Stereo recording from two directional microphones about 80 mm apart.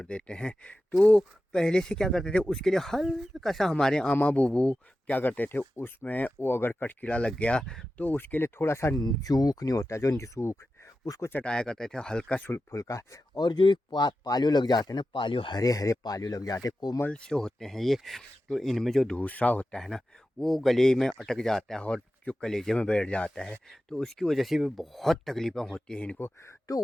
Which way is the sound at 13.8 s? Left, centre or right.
Left.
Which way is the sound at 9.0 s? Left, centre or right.
Left.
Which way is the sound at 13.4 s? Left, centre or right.
Left.